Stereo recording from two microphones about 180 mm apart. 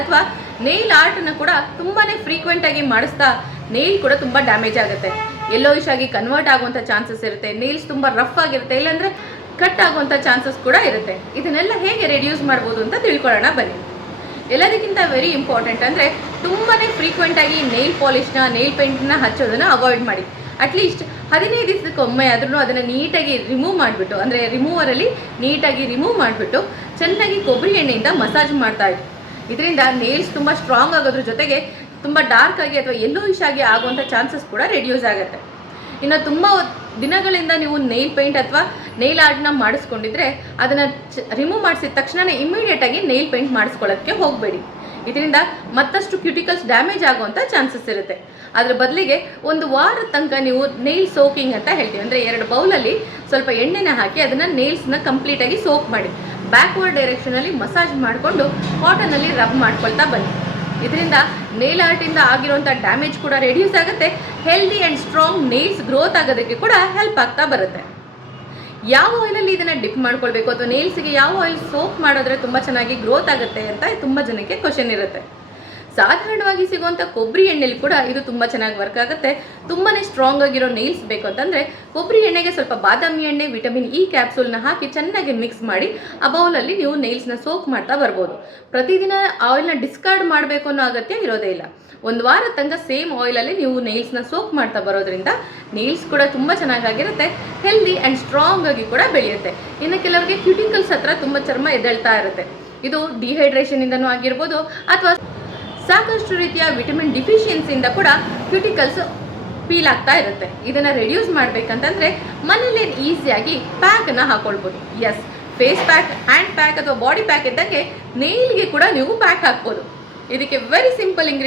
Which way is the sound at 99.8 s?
15° left (ahead or behind).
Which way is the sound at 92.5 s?
15° left (ahead or behind).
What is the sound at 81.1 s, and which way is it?
A woman's voice, 15° left (ahead or behind).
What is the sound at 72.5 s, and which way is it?
A woman's voice, 15° left (ahead or behind).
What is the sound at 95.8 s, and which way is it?
A woman's voice, 15° left (ahead or behind).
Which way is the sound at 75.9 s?
15° left (ahead or behind).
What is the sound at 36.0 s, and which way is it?
A woman's voice, 15° left (ahead or behind).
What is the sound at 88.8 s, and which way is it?
A woman's voice, 15° left (ahead or behind).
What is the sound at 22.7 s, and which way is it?
A woman's voice, 15° left (ahead or behind).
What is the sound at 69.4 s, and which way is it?
A woman's voice, 15° left (ahead or behind).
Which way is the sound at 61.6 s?
15° left (ahead or behind).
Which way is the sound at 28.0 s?
15° left (ahead or behind).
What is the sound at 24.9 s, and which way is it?
A woman's voice, 15° left (ahead or behind).